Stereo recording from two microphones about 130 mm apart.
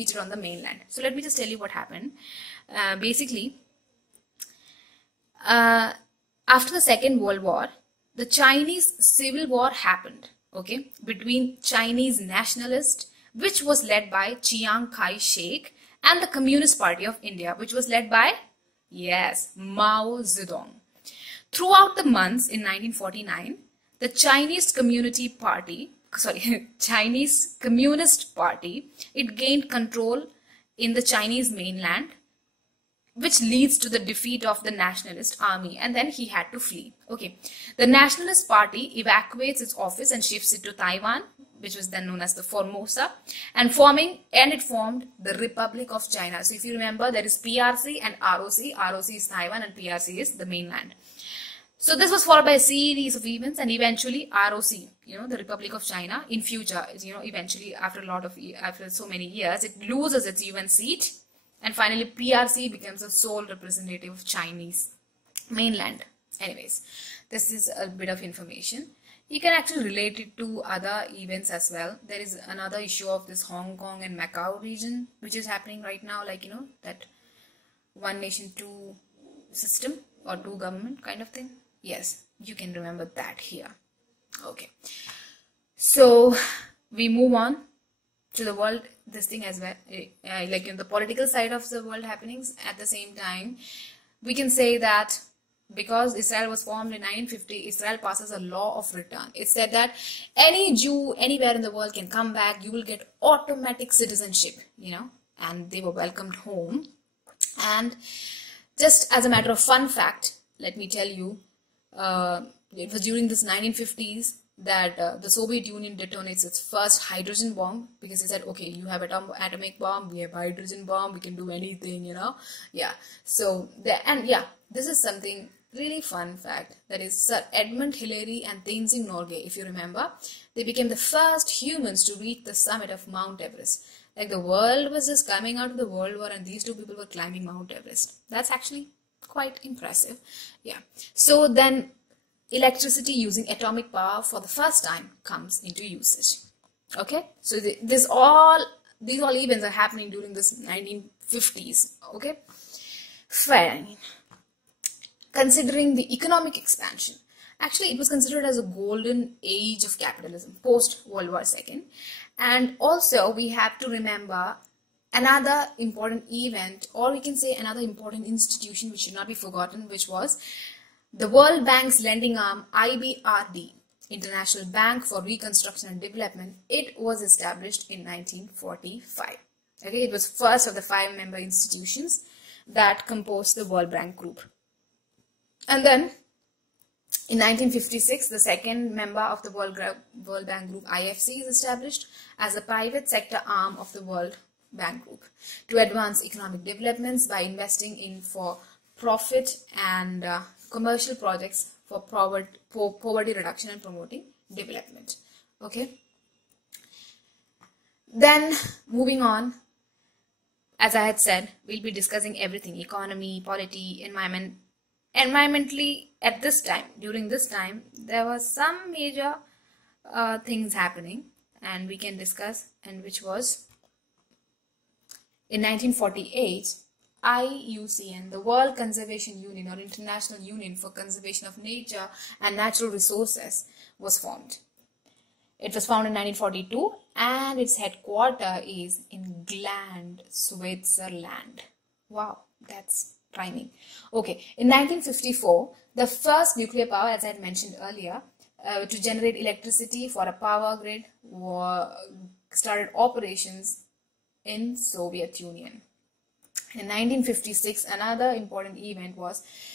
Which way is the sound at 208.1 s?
20° left (ahead or behind).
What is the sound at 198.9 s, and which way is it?
Speech, 45° left (ahead or behind).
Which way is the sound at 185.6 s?
35° left (ahead or behind).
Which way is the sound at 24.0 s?
5° right (ahead or behind).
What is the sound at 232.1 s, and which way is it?
A woman's voice, 25° right (ahead or behind).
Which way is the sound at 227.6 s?
Centre (ahead or behind).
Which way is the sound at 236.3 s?
Centre (ahead or behind).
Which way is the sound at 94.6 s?
5° left (ahead or behind).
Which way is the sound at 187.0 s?
25° left (ahead or behind).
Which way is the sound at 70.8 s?
10° left (ahead or behind).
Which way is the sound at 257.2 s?
15° left (ahead or behind).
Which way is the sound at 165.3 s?
20° left (ahead or behind).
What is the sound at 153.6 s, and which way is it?
A woman's voice, 15° left (ahead or behind).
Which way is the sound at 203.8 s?
45° left (ahead or behind).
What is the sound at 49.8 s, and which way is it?
A woman's voice, 5° right (ahead or behind).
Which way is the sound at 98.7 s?
35° left (ahead or behind).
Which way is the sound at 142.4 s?
30° left (ahead or behind).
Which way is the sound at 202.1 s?
30° left (ahead or behind).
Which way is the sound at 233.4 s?
25° left (ahead or behind).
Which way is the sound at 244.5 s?
15° left (ahead or behind).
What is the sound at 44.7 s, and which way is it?
A woman's voice, 15° left (ahead or behind).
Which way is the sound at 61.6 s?
5° left (ahead or behind).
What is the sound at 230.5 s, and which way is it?
A woman's voice, 75° right (ahead or behind).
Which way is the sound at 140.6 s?
60° left (ahead or behind).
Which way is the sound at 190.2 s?
30° left (ahead or behind).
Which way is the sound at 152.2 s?
25° left (ahead or behind).